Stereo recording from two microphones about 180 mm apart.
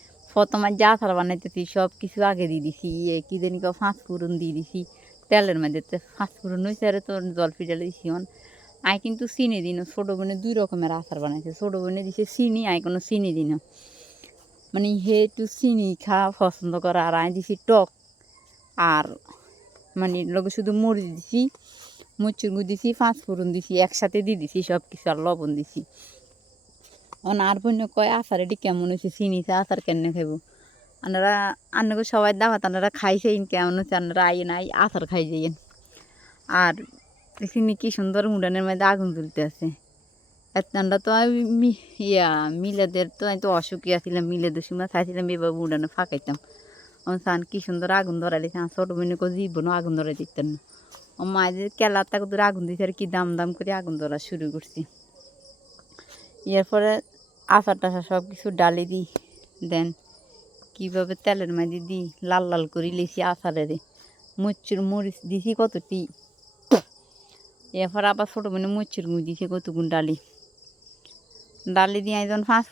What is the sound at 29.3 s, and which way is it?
Speech, 15° left (ahead or behind).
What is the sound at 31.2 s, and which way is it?
Speech, 10° left (ahead or behind).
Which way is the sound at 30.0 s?
35° left (ahead or behind).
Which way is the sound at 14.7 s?
25° right (ahead or behind).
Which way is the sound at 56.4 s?
10° right (ahead or behind).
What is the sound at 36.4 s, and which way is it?
Speech, 5° left (ahead or behind).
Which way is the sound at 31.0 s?
25° left (ahead or behind).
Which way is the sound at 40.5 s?
20° left (ahead or behind).